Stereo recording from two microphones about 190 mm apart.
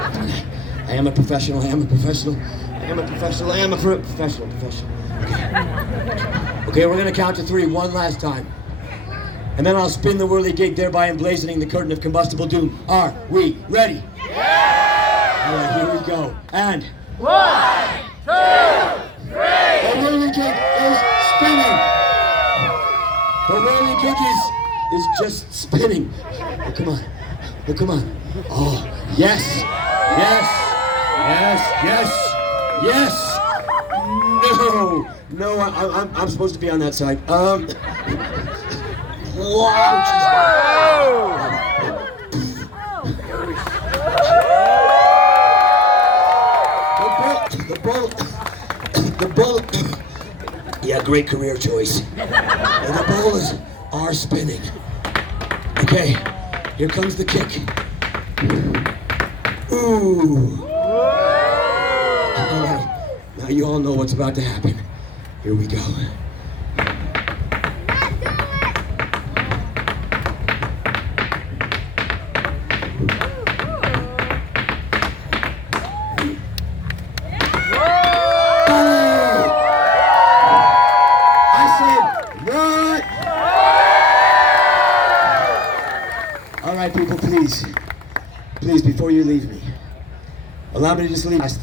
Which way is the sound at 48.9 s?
30° right (ahead or behind).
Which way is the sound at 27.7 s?
25° right (ahead or behind).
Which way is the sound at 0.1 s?
35° right (ahead or behind).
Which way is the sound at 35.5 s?
35° right (ahead or behind).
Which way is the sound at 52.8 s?
30° right (ahead or behind).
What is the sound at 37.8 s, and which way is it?
Laughter, 55° right (ahead or behind).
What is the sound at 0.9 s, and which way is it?
A man's voice, 35° right (ahead or behind).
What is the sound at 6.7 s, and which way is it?
A man's voice, 30° right (ahead or behind).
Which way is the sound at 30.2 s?
30° right (ahead or behind).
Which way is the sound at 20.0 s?
20° right (ahead or behind).